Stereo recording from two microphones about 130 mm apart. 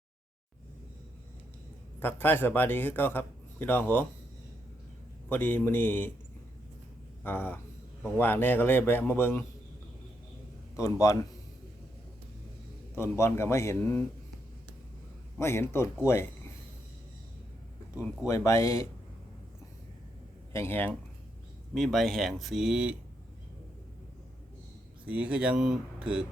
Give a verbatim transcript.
ทักทายสบายดีคือเก่าครับพี่น้องผมพอดีมื้อนี้อ่าว่างๆแน่ก็เลยแวะมาเบิ่งต้นบอนต้นบอนก็ไม่เห็นไม่เห็นต้นกล้วยต้นกล้วยใบแห้งๆมีใบแห้งสีสีก็ยังถือ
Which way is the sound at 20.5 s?
20° left (ahead or behind).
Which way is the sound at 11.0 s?
25° left (ahead or behind).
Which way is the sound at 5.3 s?
15° left (ahead or behind).